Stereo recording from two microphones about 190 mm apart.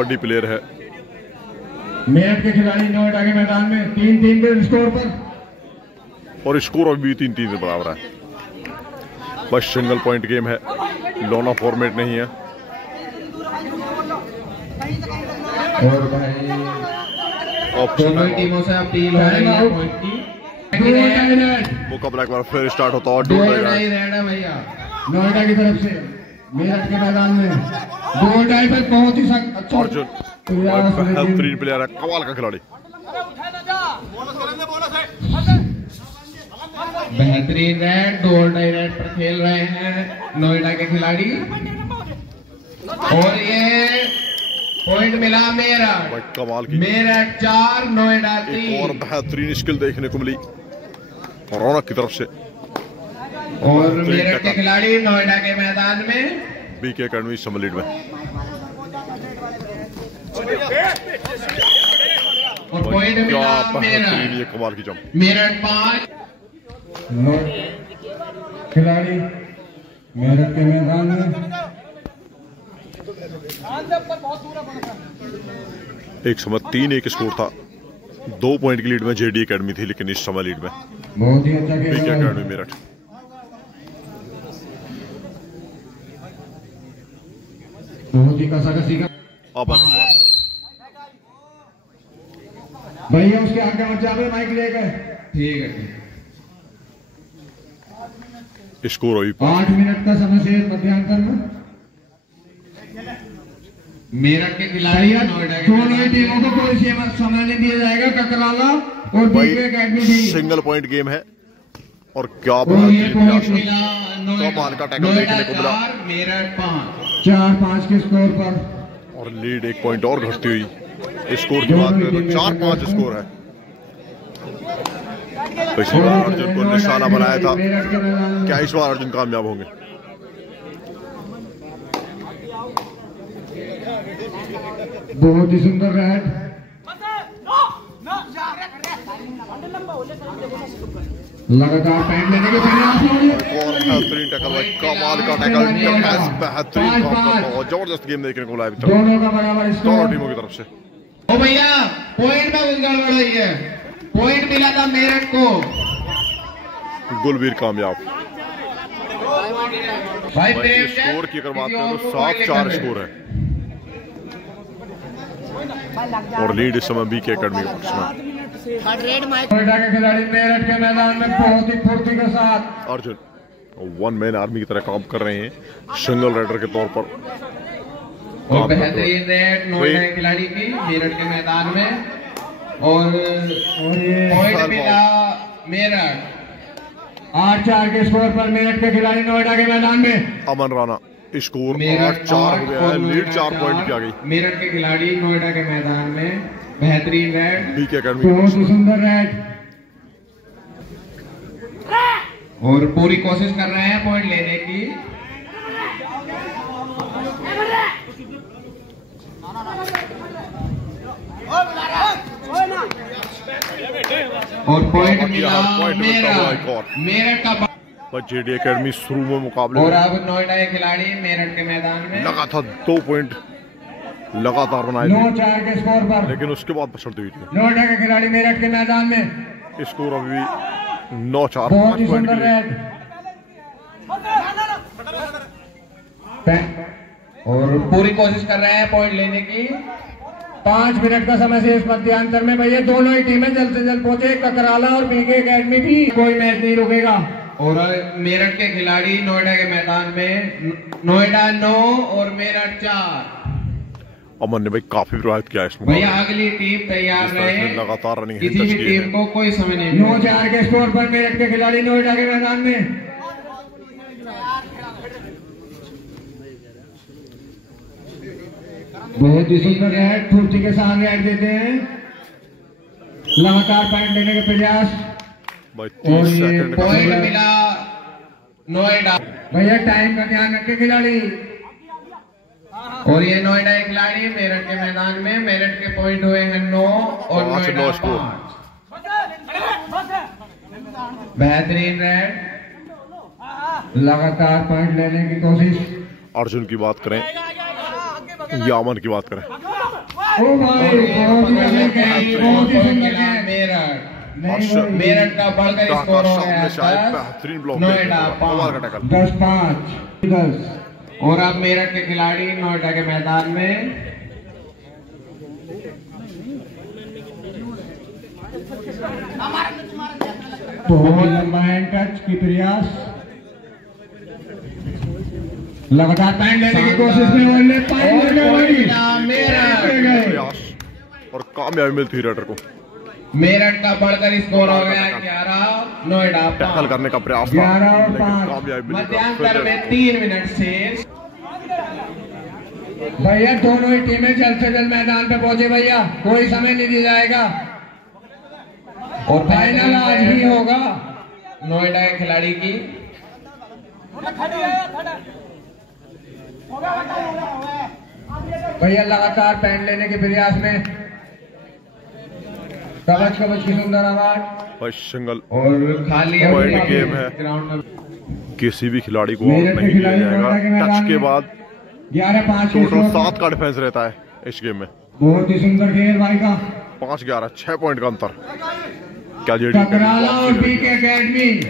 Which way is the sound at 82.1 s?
Centre (ahead or behind).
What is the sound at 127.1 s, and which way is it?
A man's voice, 15° left (ahead or behind).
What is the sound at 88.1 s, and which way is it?
A man's voice, 40° left (ahead or behind).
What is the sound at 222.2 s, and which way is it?
Speech, 5° left (ahead or behind).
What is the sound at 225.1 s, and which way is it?
A man's voice, 35° left (ahead or behind).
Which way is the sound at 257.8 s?
Centre (ahead or behind).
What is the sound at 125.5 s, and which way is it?
A man's voice, 10° left (ahead or behind).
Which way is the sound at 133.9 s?
65° right (ahead or behind).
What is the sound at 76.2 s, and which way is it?
Speech, centre (ahead or behind).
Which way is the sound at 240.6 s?
25° left (ahead or behind).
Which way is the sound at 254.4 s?
Centre (ahead or behind).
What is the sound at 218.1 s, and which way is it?
A man's voice, 5° right (ahead or behind).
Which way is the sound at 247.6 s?
40° left (ahead or behind).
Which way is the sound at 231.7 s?
30° left (ahead or behind).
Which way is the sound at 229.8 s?
10° right (ahead or behind).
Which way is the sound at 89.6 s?
Centre (ahead or behind).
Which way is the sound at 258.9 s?
40° left (ahead or behind).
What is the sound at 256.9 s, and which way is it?
A man's voice, 35° left (ahead or behind).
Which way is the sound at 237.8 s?
25° left (ahead or behind).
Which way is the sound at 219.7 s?
35° left (ahead or behind).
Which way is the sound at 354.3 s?
10° right (ahead or behind).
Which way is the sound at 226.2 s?
5° right (ahead or behind).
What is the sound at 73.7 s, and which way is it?
Speech, centre (ahead or behind).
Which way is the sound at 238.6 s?
25° left (ahead or behind).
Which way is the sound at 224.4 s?
Centre (ahead or behind).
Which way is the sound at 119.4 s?
Centre (ahead or behind).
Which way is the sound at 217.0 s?
35° left (ahead or behind).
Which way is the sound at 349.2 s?
30° left (ahead or behind).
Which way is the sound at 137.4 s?
20° right (ahead or behind).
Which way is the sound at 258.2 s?
10° left (ahead or behind).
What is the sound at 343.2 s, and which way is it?
A man's voice, 30° left (ahead or behind).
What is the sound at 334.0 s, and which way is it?
A man's voice, 45° left (ahead or behind).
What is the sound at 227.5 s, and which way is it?
A man's voice, 35° left (ahead or behind).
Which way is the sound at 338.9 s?
35° left (ahead or behind).